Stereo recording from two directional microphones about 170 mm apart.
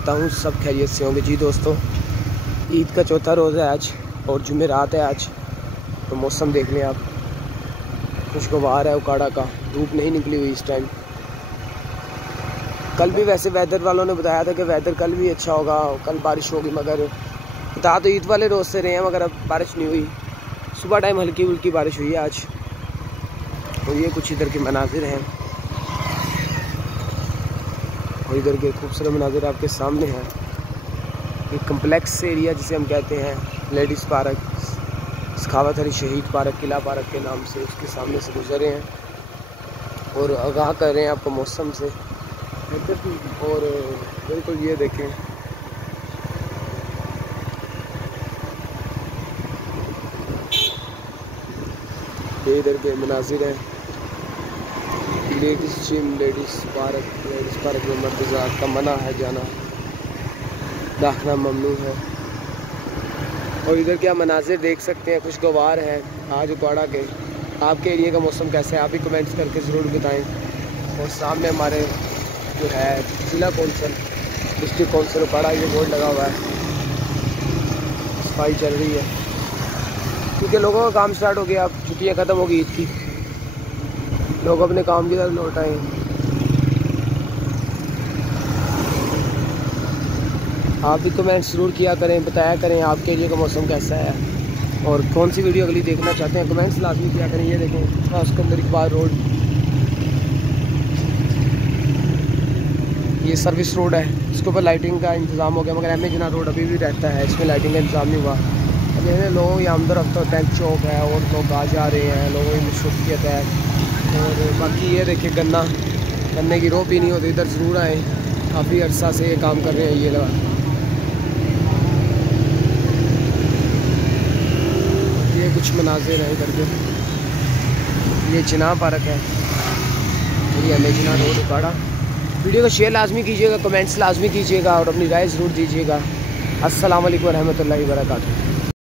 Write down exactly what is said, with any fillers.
हूँ सब खैरियत से होंगे जी दोस्तों। ईद का चौथा रोज़ है आज और जुमेरात है आज। तो मौसम देख लें आप, खुशगवार है उकाड़ा का, धूप नहीं निकली हुई इस टाइम। कल भी वैसे वेदर वालों ने बताया था कि वेदर कल भी अच्छा होगा, कल बारिश होगी, मगर बता तो ईद वाले रोज़ से रहे हैं मगर अब बारिश नहीं हुई। सुबह टाइम हल्की फुल्की बारिश हुई है आज। तो ये कुछ इधर के मनाजिर हैं और इधर के खूबसूरत मनाजिर आपके सामने हैं। एक कम्प्लेक्स एरिया जिसे हम कहते हैं लेडीज़ पार्क, सखावत अली शहीद पार्क, किला पार्क के नाम से, उसके सामने से गुजरे हैं और आगाह कर रहे हैं आपको मौसम से। और बिल्कुल ये देखें, ये इधर के मनाजिर हैं। Ladies gym, ladies park, ladies park में मर्दात का मना है जाना, दाखिला ममनू है। और इधर क्या मनाजिर देख सकते हैं, खुशगवार है आज उकाड़ा के। आपके एरिया का मौसम कैसे है आप भी कमेंट्स करके ज़रूर बताएं। और सामने हमारे जो है जिला कौंसल, डिस्ट्रिक्ट कौंसल उकाड़ा, ये बोर्ड लगा हुआ है, सफाई चल रही है क्योंकि लोगों का काम स्टार्ट हो गया। अब छुट्टियाँ ख़त्म हो गई ईद की, लोग अपने काम की तरफ लौट आए। आप भी कमेंट्स ज़रूर किया करें, बताया करें आपके एरिया का मौसम कैसा है और कौन सी वीडियो अगली देखना चाहते हैं, कमेंट्स लाजमी किया करें। ये देखें हाँ, उसके अंदर इकबाल रोड, ये सर्विस रोड है, इसके ऊपर लाइटिंग का इंतज़ाम हो गया मगर एम ए जना रोड अभी भी रहता है, इसमें लाइटिंग का इंतज़ाम नहीं हुआ। अब ये लोगों की आमद रफ्ता टैंक चौक है और लोग आ जा रहे हैं, लोगों की मसरूफियत है। और बाकी ये देखिए गन्ना, गन्ने की रो भी नहीं होती, इधर ज़रूर आए, काफ़ी अरसा से ये काम कर रहे हैं ये लोग। ये कुछ मनाजिर हैं इधर के। ये जिना पार्क है, ये हमें जिना रोड उकाड़ा। वीडियो को शेयर लाजमी कीजिएगा, कमेंट्स लाजमी कीजिएगा और अपनी राय ज़रूर दीजिएगा। अस्सलाम वालेकुम रहमतुल्लाहि व बरकातुहू।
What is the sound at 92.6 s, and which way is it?
Speech, 25° left (ahead or behind).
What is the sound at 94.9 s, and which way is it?
Speech, 5° left (ahead or behind).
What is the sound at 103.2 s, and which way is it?
Speech, centre (ahead or behind).